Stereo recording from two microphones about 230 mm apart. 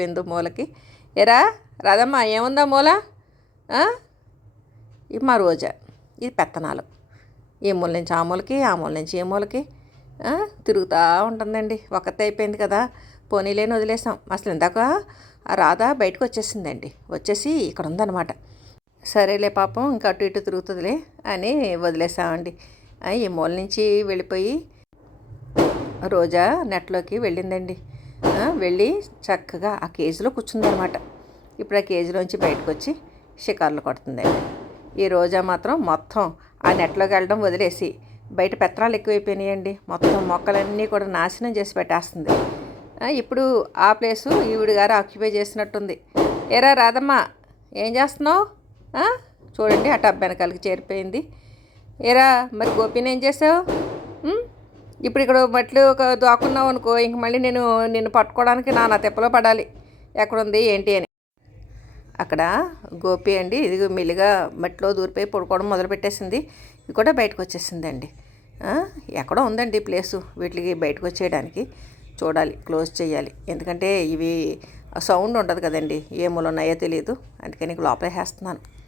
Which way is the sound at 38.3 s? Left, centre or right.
Centre.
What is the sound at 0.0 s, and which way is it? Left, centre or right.
Speech, centre.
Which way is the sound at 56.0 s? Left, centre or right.
Centre.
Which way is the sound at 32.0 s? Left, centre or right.
Centre.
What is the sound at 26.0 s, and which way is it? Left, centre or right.
A woman's voice, centre.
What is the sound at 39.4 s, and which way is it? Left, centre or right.
Speech, centre.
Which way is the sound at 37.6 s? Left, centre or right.
Centre.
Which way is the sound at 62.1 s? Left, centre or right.
Centre.